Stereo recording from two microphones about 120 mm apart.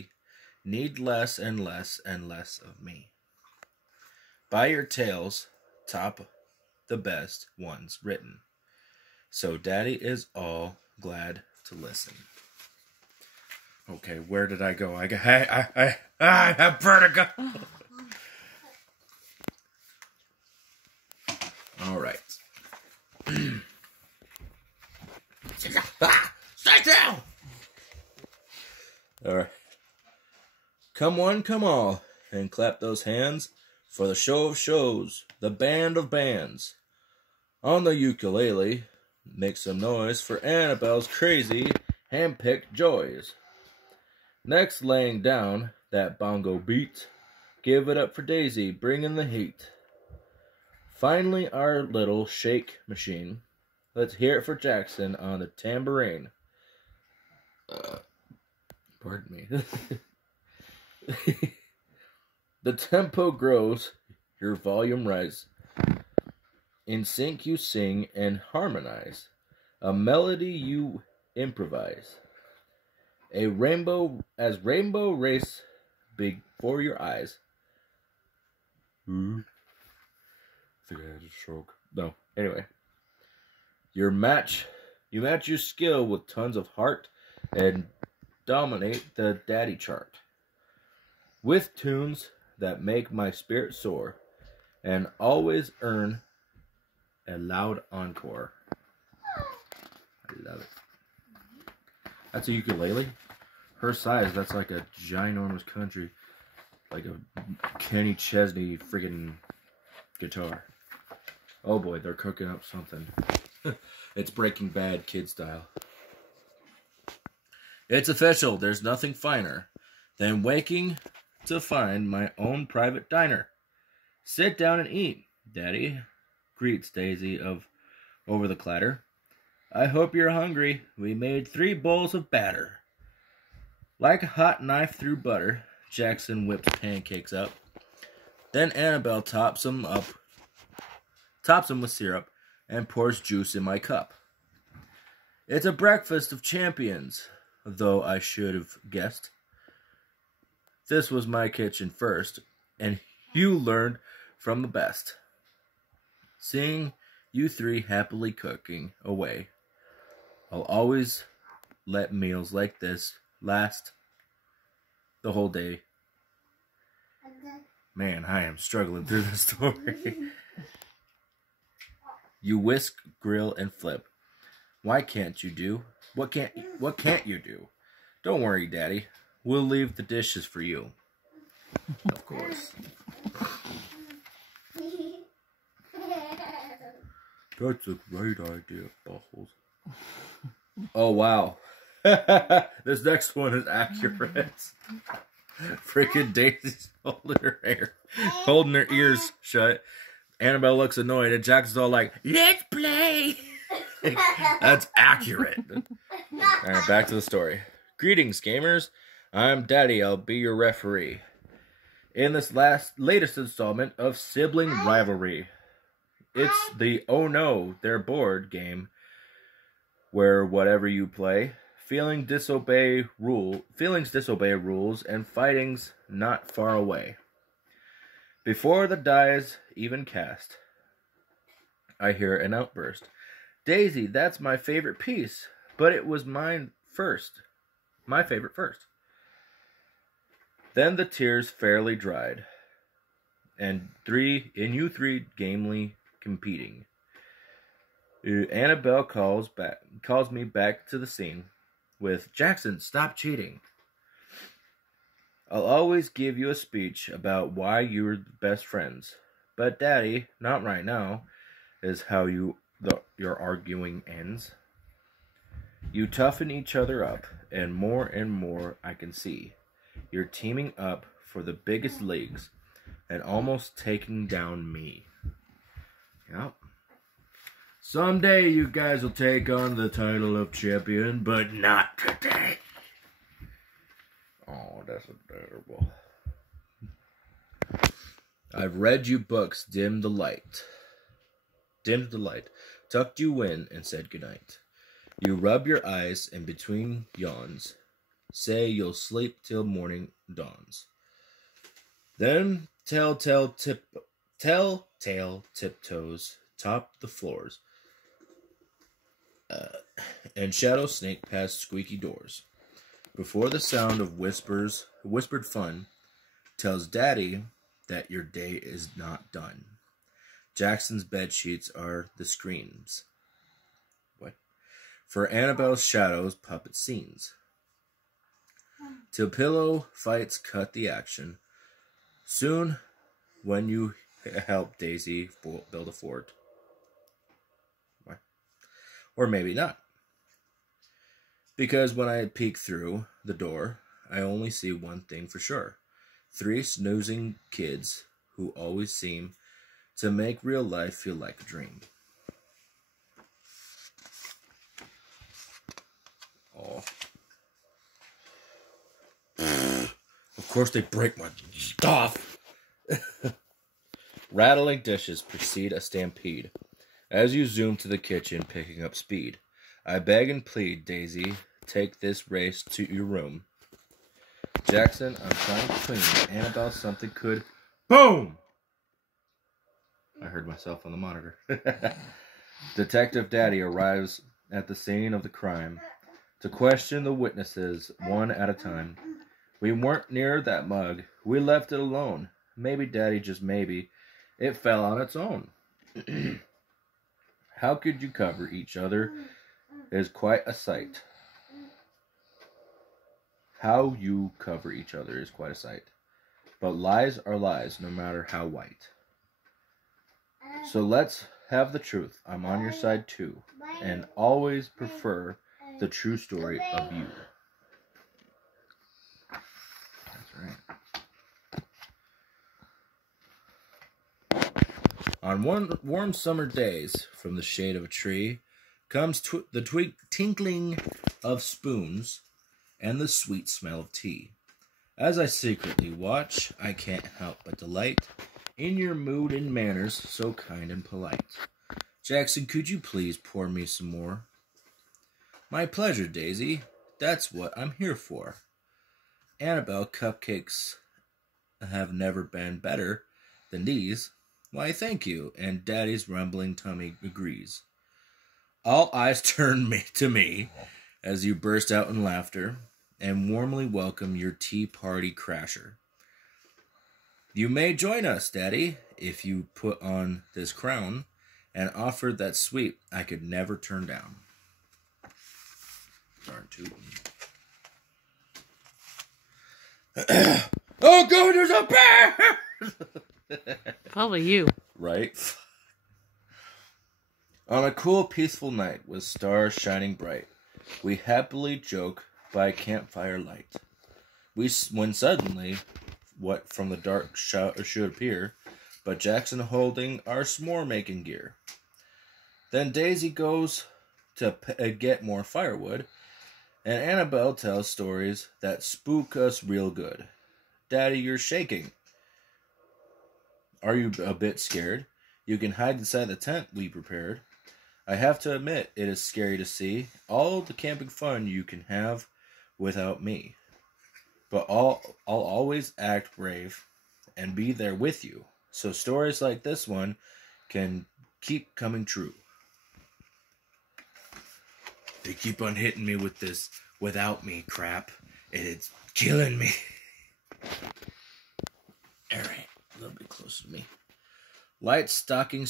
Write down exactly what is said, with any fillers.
need less and less and less of me. By your tales, top the best ones written. So Daddy is all glad to listen. Okay, where did I go? I got, I, I, I, I have vertigo. All right. Ah, sit down. All right. Come one, come all, and clap those hands for the show of shows, the band of bands. On the ukulele, make some noise for Annabelle's crazy hand-picked joys. Next, laying down that bongo beat, give it up for Daisy, bringing the heat. Finally, our little shake machine. Let's hear it for Jackson on the tambourine. Uh, pardon me. The tempo grows, your volume rise. In sync you sing and harmonize. A melody you improvise. A rainbow, as rainbow race before your eyes. Ooh. I think I had a stroke. No, anyway. Your match, you match your skill with tons of heart and dominate the daddy chart. With tunes that make my spirit soar and always earn a loud encore. I love it. That's a ukulele. Her size, that's like a ginormous country. Like a Kenny Chesney friggin' guitar. Oh boy, they're cooking up something. It's Breaking Bad kid style. It's official. There's nothing finer than waking to find my own private diner. Sit down and eat, Daddy, greets Daisy of over the clatter. I hope you're hungry. We made three bowls of batter. Like a hot knife through butter, Jackson whips pancakes up. Then Annabelle tops them up, tops them with syrup, and pours juice in my cup. It's a breakfast of champions, though I should have guessed. This was my kitchen first, and you learned from the best. Seeing you three happily cooking away, I'll always let meals like this last the whole day. Man, I am struggling through the story. You whisk, grill, and flip. Why can't you do? What can't what can't you do? Don't worry, Daddy. We'll leave the dishes for you. Of course. That's a great idea, Bubbles. Oh, wow. This next one is accurate. Freaking Daisy's holding her hair, holding her ears shut. Annabelle looks annoyed, and Jackson's all like, let's play! That's accurate. Alright, back to the story. Greetings, gamers. I'm Daddy. I'll be your referee. In this last, latest installment of Sibling Rivalry, it's the Oh No, They're Bored game, where whatever you play, feeling disobey rule, feelings disobey rules, and fighting's not far away. Before the die's even cast, I hear an outburst. Daisy, that's my favorite piece, but it was mine first. My favorite first. Then the tears fairly dried, and three, and you three gamely competing. Annabelle calls back, calls me back to the scene with, Jackson, stop cheating. I'll always give you a speech about why you're the best friends. But Daddy, not right now, is how you the, your arguing ends. You toughen each other up, and more and more I can see. You're teaming up for the biggest leagues, and almost taking down me. Yep. Someday you guys will take on the title of champion, but not today. Oh, that's adorable. I've read you books, dim the light. dimmed the light, tucked you in, and said goodnight. You rub your eyes, and between yawns, say you'll sleep till morning dawns. Then tell-tale tip, tell-tale tiptoes top the floors, uh, and shadows snake past squeaky doors. Before the sound of whispers, whispered fun, tells Daddy that your day is not done. Jackson's bed sheets are the screams. What? For Annabelle's shadows, puppet scenes. Till pillow fights cut the action. Soon, when you help Daisy build a fort. What? Or maybe not. Because when I peek through the door, I only see one thing for sure. Three snoozing kids who always seem to make real life feel like a dream. Oh. Of course they break my stuff. Rattling dishes precede a stampede. As you zoom to the kitchen, picking up speed. I beg and plead, Daisy, take this race to your room. Jackson, I'm trying to clean. Annabelle, something could... Boom! I heard myself on the monitor. Detective Daddy arrives at the scene of the crime to question the witnesses one at a time. We weren't near that mug. We left it alone. Maybe, Daddy, just maybe, it fell on its own. How could you cover each other is quite a sight. How you cover each other is quite a sight. But lies are lies, no matter how white. So let's have the truth. I'm on your side too, and always prefer the true story of you. That's right. On one warm summer days, from the shade of a tree, comes tw the twi tinkling of spoons and the sweet smell of tea. As I secretly watch, I can't help but delight in your mood and manners, so kind and polite. Jackson, could you please pour me some more? My pleasure, Daisy. That's what I'm here for. Annabelle, cupcakes have never been better than these. Why, thank you, and Daddy's rumbling tummy agrees. All eyes turn me to me as you burst out in laughter and warmly welcome your tea party crasher. You may join us, Daddy, if you put on this crown and offer that sweet I could never turn down. Darn tootin'. Oh, God, there's a bear! Probably you. Right? On a cool, peaceful night with stars shining bright, we happily joke by campfire light. We, when suddenly, what from the dark should appear, but Jackson holding our s'more-making gear. Then Daisy goes to p get more firewood, and Annabelle tells stories that spook us real good. Daddy, you're shaking. Are you a bit scared? You can hide inside the tent we prepared. I have to admit, it is scary to see all the camping fun you can have without me. But I'll, I'll always act brave and be there with you, so stories like this one can keep coming true. They keep on hitting me with this without me crap, and it's killing me. Alright, a little bit closer to me. Light stocking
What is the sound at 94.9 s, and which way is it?
Speech, 35° left (ahead or behind).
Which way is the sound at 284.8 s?
25° left (ahead or behind).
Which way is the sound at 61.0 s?
35° left (ahead or behind).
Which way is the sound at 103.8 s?
30° left (ahead or behind).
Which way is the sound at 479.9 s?
15° left (ahead or behind).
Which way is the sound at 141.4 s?
30° left (ahead or behind).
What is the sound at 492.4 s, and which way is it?
Speech, 30° right (ahead or behind).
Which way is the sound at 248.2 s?
20° right (ahead or behind).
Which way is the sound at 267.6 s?
20° left (ahead or behind).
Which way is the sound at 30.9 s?
25° left (ahead or behind).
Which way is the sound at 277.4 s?
20° left (ahead or behind).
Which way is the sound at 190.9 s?
25° left (ahead or behind).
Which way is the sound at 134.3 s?
90° left.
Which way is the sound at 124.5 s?
90° left.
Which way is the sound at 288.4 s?
35° left (ahead or behind).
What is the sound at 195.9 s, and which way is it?
Speech, 25° left (ahead or behind).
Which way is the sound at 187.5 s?
25° left (ahead or behind).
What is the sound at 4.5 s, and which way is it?
A man's voice, 15° left (ahead or behind).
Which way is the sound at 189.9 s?
60° left (ahead or behind).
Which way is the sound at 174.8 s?
25° left (ahead or behind).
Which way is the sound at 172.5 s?
30° left (ahead or behind).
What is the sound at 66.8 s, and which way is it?
Speech, 35° left (ahead or behind).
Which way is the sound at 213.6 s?
30° left (ahead or behind).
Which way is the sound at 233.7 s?
25° left (ahead or behind).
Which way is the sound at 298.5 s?
60° left (ahead or behind).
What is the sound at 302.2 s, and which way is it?
Speech, 65° left (ahead or behind).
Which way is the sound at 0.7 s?
15° left (ahead or behind).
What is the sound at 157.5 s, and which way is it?
Speech, 30° left (ahead or behind).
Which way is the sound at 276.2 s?
15° left (ahead or behind).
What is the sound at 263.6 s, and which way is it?
Speech, 30° left (ahead or behind).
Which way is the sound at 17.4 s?
20° left (ahead or behind).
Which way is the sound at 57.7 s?
50° left (ahead or behind).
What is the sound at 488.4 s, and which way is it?
Speech, 30° right (ahead or behind).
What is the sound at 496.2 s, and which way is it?
Speech, 20° right (ahead or behind).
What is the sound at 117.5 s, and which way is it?
Speech, 25° left (ahead or behind).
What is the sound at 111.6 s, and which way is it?
Speech, 45° left (ahead or behind).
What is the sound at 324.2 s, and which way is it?
Speech, 20° left (ahead or behind).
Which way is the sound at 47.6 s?
40° left (ahead or behind).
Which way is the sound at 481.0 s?
35° left (ahead or behind).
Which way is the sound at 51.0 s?
35° left (ahead or behind).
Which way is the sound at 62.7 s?
35° left (ahead or behind).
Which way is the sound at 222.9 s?
30° left (ahead or behind).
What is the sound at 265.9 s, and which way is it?
Speech, 35° left (ahead or behind).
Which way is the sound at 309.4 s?
65° left (ahead or behind).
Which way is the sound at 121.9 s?
80° left.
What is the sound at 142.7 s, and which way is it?
Speech, 25° left (ahead or behind).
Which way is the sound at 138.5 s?
35° left (ahead or behind).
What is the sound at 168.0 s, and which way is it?
Speech, 25° left (ahead or behind).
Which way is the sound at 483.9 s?
15° left (ahead or behind).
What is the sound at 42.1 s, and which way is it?
Speech, 40° left (ahead or behind).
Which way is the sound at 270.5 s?
30° left (ahead or behind).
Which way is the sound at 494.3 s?
40° right (ahead or behind).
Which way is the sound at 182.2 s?
25° left (ahead or behind).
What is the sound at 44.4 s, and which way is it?
Speech, 35° left (ahead or behind).